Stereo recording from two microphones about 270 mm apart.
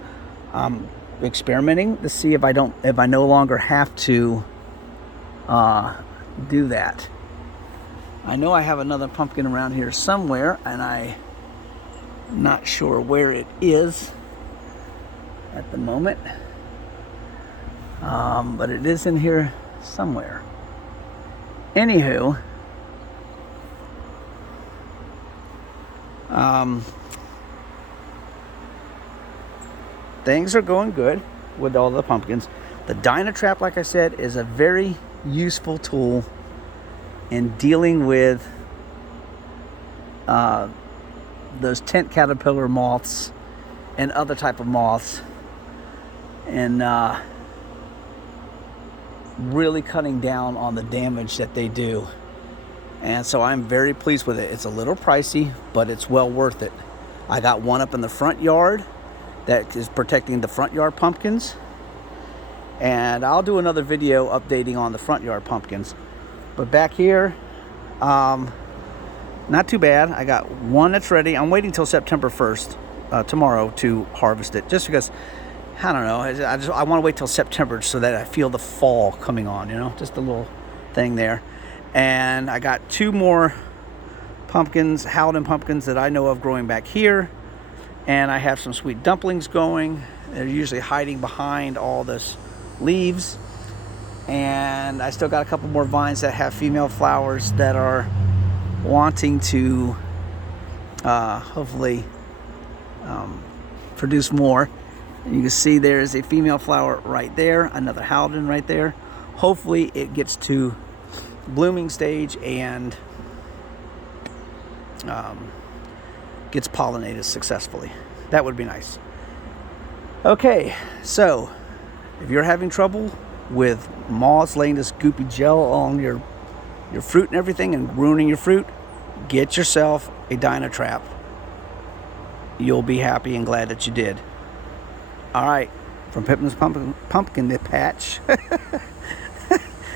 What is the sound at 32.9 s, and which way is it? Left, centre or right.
Speech, centre.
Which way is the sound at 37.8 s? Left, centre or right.
Centre.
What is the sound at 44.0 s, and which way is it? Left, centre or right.
Speech, centre.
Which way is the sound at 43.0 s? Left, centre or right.
Centre.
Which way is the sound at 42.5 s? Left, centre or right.
Centre.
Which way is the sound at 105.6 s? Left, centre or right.
Centre.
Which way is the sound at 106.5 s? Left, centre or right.
Right.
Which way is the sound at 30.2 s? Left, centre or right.
Centre.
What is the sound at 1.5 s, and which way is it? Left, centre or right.
Speech, centre.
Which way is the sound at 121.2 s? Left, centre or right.
Centre.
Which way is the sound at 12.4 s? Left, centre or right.
Left.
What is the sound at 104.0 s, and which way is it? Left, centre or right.
Speech, centre.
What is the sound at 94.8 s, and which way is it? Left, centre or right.
Speech, centre.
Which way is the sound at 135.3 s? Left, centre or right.
Centre.